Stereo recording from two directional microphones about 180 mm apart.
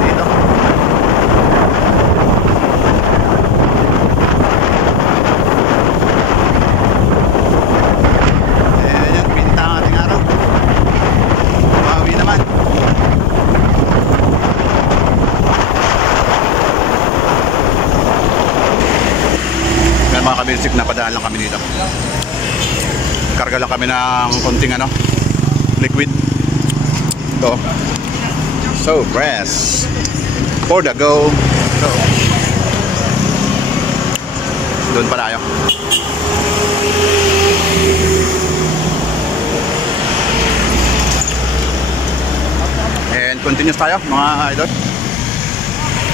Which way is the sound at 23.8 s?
Centre (ahead or behind).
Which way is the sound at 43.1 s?
15° right (ahead or behind).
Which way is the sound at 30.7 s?
20° right (ahead or behind).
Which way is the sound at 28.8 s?
10° right (ahead or behind).